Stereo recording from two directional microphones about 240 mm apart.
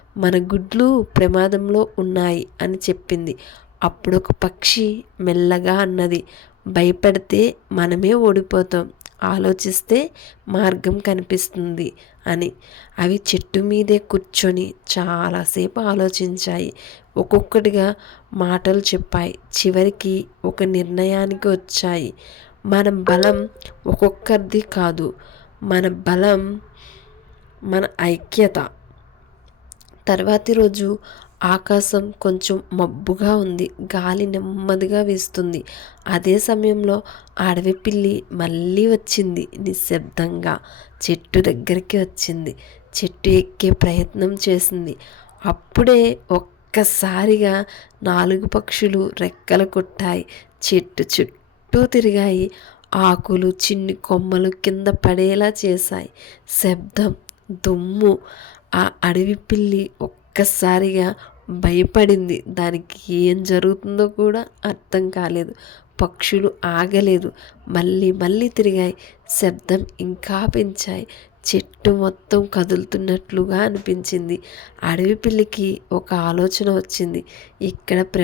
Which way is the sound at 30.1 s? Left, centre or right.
Left.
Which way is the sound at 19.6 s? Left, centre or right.
Left.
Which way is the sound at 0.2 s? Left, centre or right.
Left.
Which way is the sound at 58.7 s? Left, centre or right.
Left.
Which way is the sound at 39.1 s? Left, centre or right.
Left.